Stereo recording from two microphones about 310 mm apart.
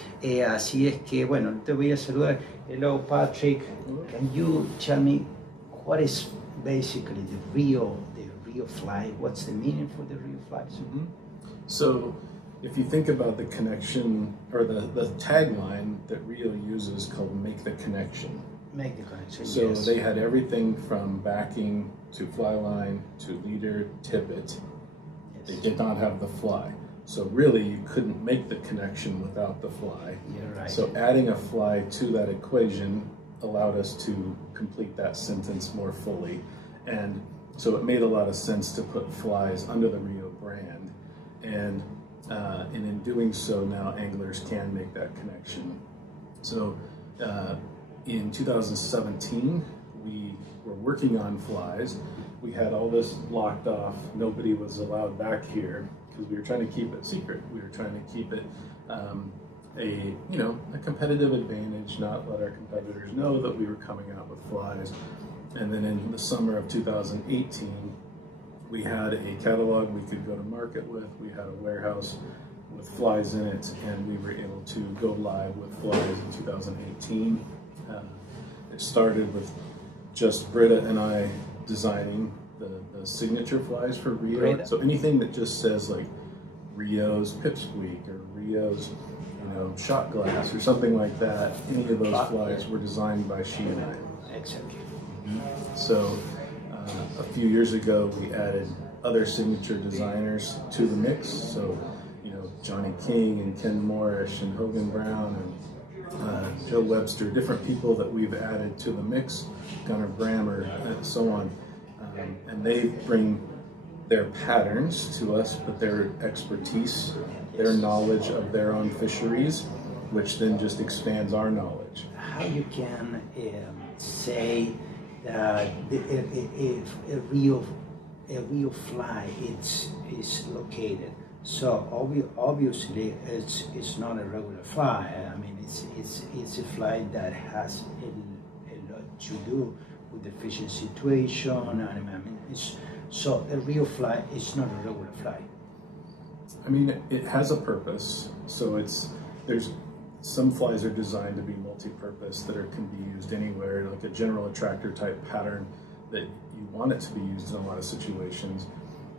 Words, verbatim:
Eh, así es que, bueno, te voy a saludar. Hello, Patrick. Can you tell me what is basically the real, the real flight? What's the meaning for the real flight? Mm-hmm. So, if you think about the connection, or the, the tagline that Rio uses called Make the Connection. Make the Connection, So yes. They had everything from backing to flyline to leader, tippet. Yes. They did not have the fly. So really you couldn't make the connection without the fly. You're right. So adding a fly to that equation allowed us to complete that sentence more fully. And so it made a lot of sense to put flies under the Rio brand. And Uh, and in doing so, now anglers can make that connection. So uh, in two thousand seventeen, we were working on flies. We had all this locked off. Nobody was allowed back here because we were trying to keep it secret. We were trying to keep it um, a, you know, a competitive advantage, not let our competitors know that we were coming out with flies. And then in the summer of two thousand eighteen, we had a catalog we could go to market with. We had a warehouse with flies in it, and we were able to go live with flies in two thousand eighteen. Uh, it started with just Britta and I designing the, the signature flies for Rio. Britta. So anything that just says like Rio's Pipsqueak or Rio's, you know, shot glass or something like that, any of those flies were designed by she and I. Excellent. Mm-hmm. So. Uh, a few years ago, we added other signature designers to the mix. So, you know, Johnny King and Ken Morris and Hogan Brown and uh, Joe Webster, different people that we've added to the mix, Gunnar Brammer, and so on. Um, and they bring their patterns to us, but their expertise, their knowledge of their own fisheries, which then just expands our knowledge. How you can um, say Uh, the, a, a, a real a real fly it's is located. So obvi obviously it's it's not a regular fly. I mean it's it's it's a fly that has a, a lot to do with the fishing situation. And I mean it's, so a real fly is not a regular fly. I mean it, it has a purpose. So it's there's. Some flies are designed to be multi-purpose, that are, can be used anywhere, like a general attractor type pattern that you want it to be used in a lot of situations.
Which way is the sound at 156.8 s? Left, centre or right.
Centre.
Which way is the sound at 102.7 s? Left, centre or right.
Centre.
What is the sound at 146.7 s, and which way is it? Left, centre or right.
Speech, centre.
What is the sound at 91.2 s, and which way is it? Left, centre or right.
Speech, centre.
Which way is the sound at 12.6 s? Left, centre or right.
Centre.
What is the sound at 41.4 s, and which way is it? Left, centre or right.
Speech, centre.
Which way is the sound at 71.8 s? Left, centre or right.
Centre.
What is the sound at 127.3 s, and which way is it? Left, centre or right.
A man's voice, centre.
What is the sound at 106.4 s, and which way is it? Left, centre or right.
Speech, centre.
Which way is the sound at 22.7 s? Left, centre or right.
Centre.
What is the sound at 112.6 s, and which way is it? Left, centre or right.
Speech, centre.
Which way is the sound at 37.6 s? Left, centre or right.
Centre.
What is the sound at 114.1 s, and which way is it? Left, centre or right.
Speech, centre.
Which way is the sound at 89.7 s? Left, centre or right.
Centre.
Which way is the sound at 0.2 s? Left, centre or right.
Centre.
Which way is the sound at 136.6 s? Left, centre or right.
Centre.